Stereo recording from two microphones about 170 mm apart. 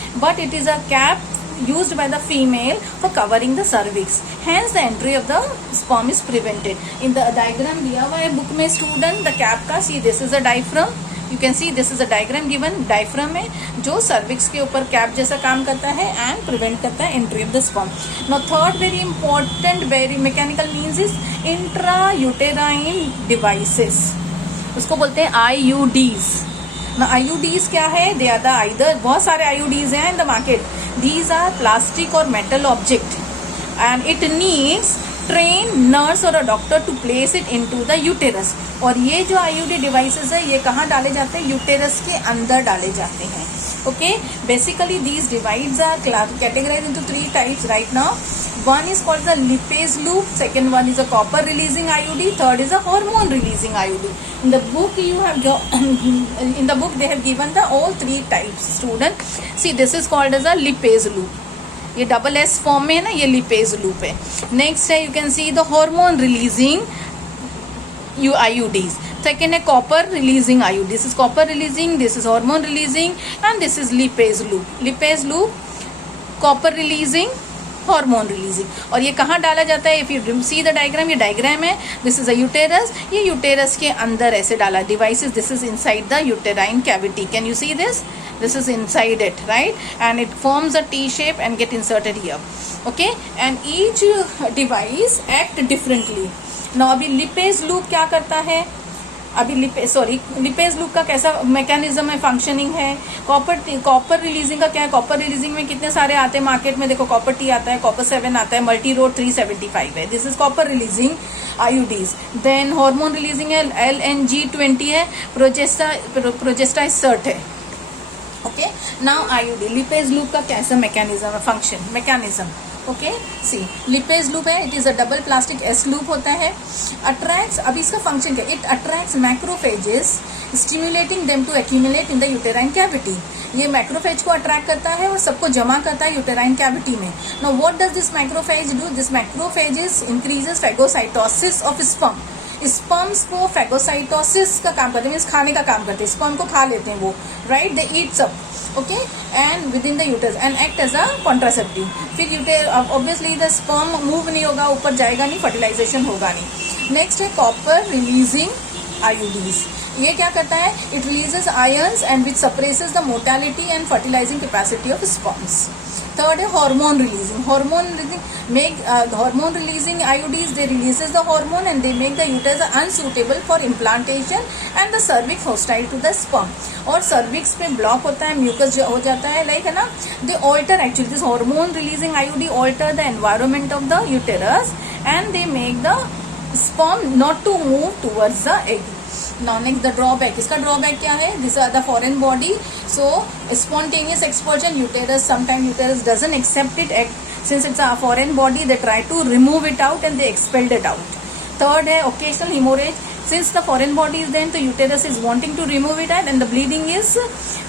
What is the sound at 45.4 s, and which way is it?
A woman's voice, 15° right (ahead or behind).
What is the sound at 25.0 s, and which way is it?
A woman's voice, 10° right (ahead or behind).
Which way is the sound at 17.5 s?
35° left (ahead or behind).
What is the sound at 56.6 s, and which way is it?
A woman's voice, 15° right (ahead or behind).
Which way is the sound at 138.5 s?
20° right (ahead or behind).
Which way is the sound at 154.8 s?
15° right (ahead or behind).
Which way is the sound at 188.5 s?
15° right (ahead or behind).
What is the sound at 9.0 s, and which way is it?
A woman's voice, 10° right (ahead or behind).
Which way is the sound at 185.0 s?
10° right (ahead or behind).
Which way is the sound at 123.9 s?
20° right (ahead or behind).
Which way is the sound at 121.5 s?
5° left (ahead or behind).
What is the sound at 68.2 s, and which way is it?
A woman's voice, centre (ahead or behind).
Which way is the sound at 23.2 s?
15° right (ahead or behind).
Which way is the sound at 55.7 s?
30° left (ahead or behind).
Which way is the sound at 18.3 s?
15° right (ahead or behind).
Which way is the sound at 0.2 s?
10° right (ahead or behind).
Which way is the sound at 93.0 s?
Centre (ahead or behind).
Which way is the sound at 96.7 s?
15° right (ahead or behind).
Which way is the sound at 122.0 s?
15° right (ahead or behind).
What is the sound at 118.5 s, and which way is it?
A woman's voice, 20° right (ahead or behind).